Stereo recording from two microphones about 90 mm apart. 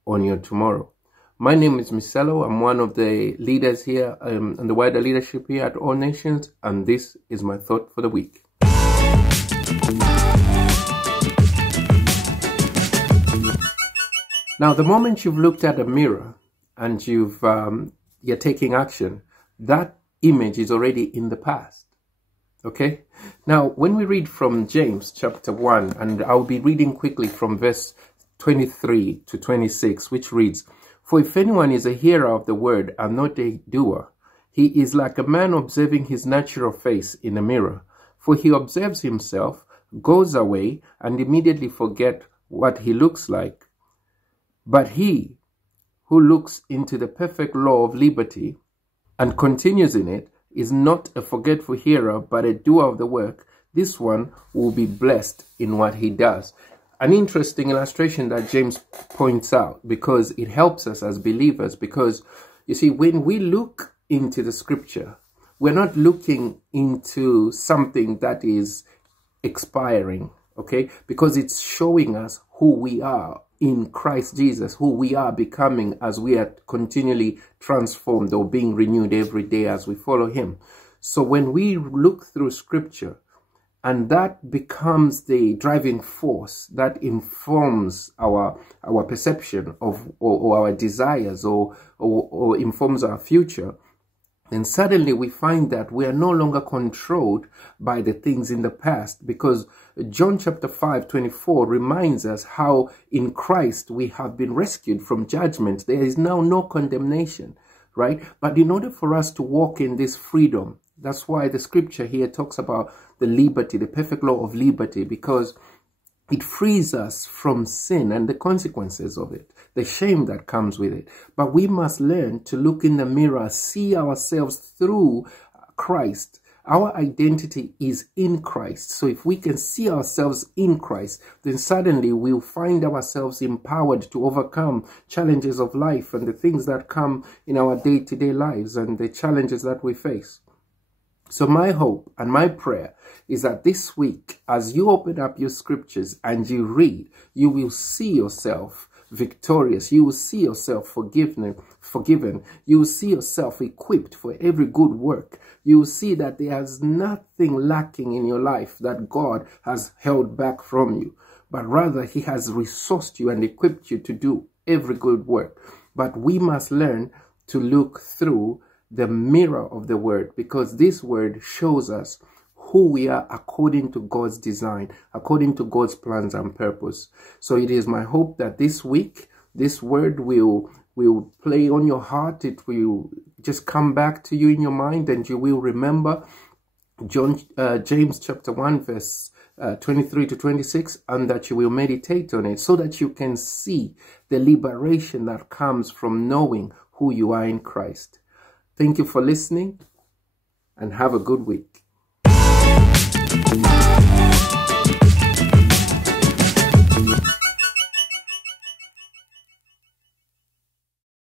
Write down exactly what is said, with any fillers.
on your tomorrow. My name is Miselo. I'm one of the leaders here um, and the wider leadership here at All Nations, and this is my thought for the week. Now, the moment you've looked at a mirror and you've um, you're taking action, that image is already in the past. Okay? Now, when we read from James chapter one, and I'll be reading quickly from verse twenty-three to twenty-six, which reads, "For if anyone is a hearer of the word and not a doer, he is like a man observing his natural face in a mirror. For he observes himself, goes away, and immediately forgets what he looks like. But he who looks into the perfect law of liberty and continues in it is not a forgetful hearer, but a doer of the work. This one will be blessed in what he does." An interesting illustration that James points out, because it helps us as believers. Because, you see, when we look into the scripture, we're not looking into something that is expiring, okay? Because it's showing us who we are in Christ Jesus, who we are becoming as we are continually transformed or being renewed every day as we follow him. So when we look through scripture, and that becomes the driving force that informs our our perception of or, or our desires or, or or informs our future, then suddenly we find that we are no longer controlled by the things in the past, because John chapter five twenty-four reminds us how in Christ we have been rescued from judgment. There is now no condemnation, right? But in order for us to walk in this freedom, that's why the scripture here talks about the liberty, the perfect law of liberty, because it frees us from sin and the consequences of it, the shame that comes with it. But we must learn to look in the mirror, see ourselves through Christ. Our identity is in Christ. So if we can see ourselves in Christ, then suddenly we'll find ourselves empowered to overcome challenges of life and the things that come in our day-to-day lives and the challenges that we face. So my hope and my prayer is that this week, as you open up your scriptures and you read, you will see yourself victorious. You will see yourself forgiven, forgiven. You will see yourself equipped for every good work. You will see that there's nothing lacking in your life that God has held back from you, but rather he has resourced you and equipped you to do every good work. But we must learn to look through the mirror of the word, because this word shows us who we are according to God's design, according to God's plans and purpose. So it is my hope that this week, this word will, will play on your heart. It will just come back to you in your mind, and you will remember John, uh, James chapter one, verse uh, twenty-three to twenty-six, and that you will meditate on it so that you can see the liberation that comes from knowing who you are in Christ. Thank you for listening, and have a good week.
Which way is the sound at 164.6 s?
20° left (ahead or behind).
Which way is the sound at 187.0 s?
20° left (ahead or behind).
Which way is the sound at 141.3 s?
20° left (ahead or behind).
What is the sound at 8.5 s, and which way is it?
Music, centre (ahead or behind).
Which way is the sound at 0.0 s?
15° left (ahead or behind).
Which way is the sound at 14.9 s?
20° left (ahead or behind).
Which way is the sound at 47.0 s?
20° left (ahead or behind).